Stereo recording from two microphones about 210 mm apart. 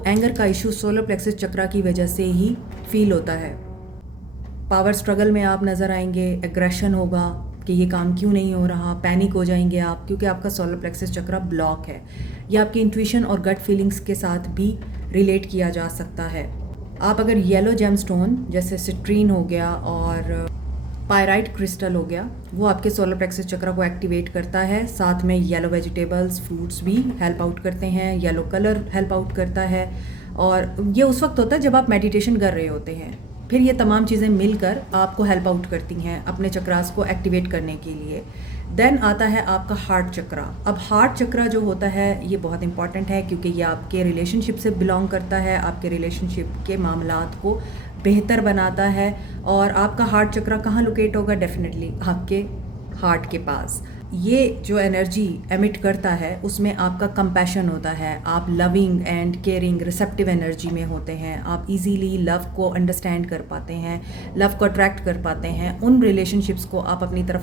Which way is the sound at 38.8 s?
50° right (ahead or behind).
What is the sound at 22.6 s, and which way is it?
A woman's voice, 50° right (ahead or behind).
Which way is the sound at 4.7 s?
50° right (ahead or behind).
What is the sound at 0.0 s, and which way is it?
Speech, 50° right (ahead or behind).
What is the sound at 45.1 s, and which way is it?
Speech, 50° right (ahead or behind).